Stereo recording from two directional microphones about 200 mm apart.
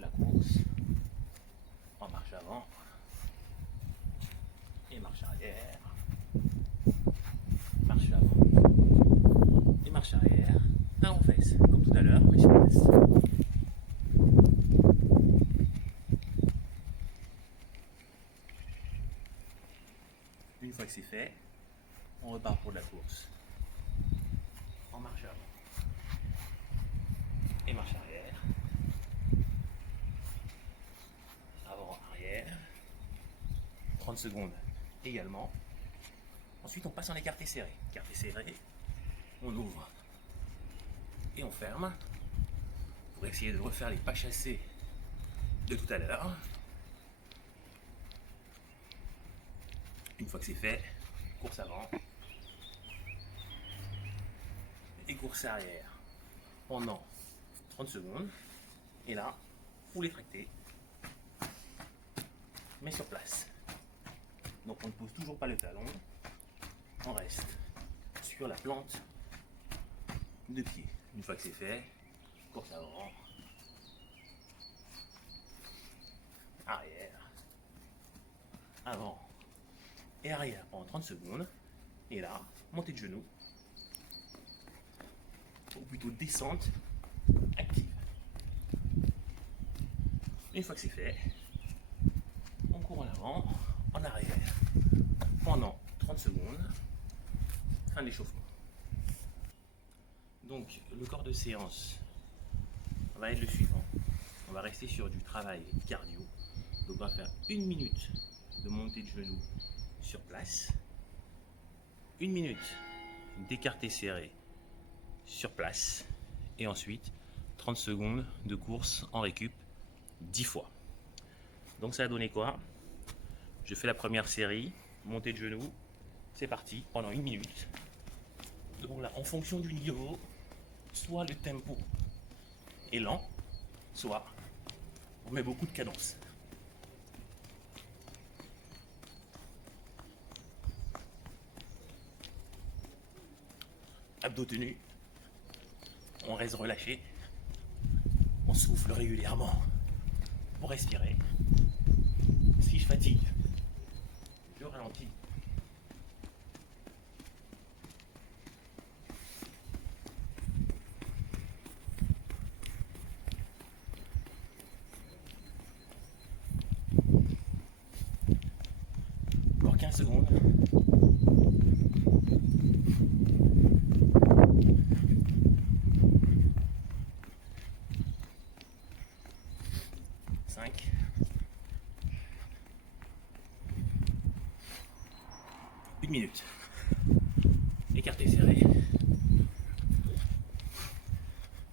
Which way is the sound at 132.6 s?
10° right (ahead or behind).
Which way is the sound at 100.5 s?
5° right (ahead or behind).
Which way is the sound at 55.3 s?
20° right (ahead or behind).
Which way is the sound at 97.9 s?
20° right (ahead or behind).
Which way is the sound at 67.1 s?
15° right (ahead or behind).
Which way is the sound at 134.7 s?
10° right (ahead or behind).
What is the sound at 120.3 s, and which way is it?
Speech, 5° right (ahead or behind).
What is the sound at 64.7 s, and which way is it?
Speech, 10° right (ahead or behind).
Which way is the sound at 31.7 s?
30° right (ahead or behind).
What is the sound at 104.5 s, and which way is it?
Speech, 5° right (ahead or behind).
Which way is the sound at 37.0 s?
15° right (ahead or behind).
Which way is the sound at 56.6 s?
15° right (ahead or behind).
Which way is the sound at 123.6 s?
5° right (ahead or behind).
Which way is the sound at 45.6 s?
15° right (ahead or behind).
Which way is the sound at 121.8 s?
Centre (ahead or behind).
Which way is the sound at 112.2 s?
5° right (ahead or behind).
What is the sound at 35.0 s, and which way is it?
Speech, 10° right (ahead or behind).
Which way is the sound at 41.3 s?
10° right (ahead or behind).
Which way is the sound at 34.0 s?
25° right (ahead or behind).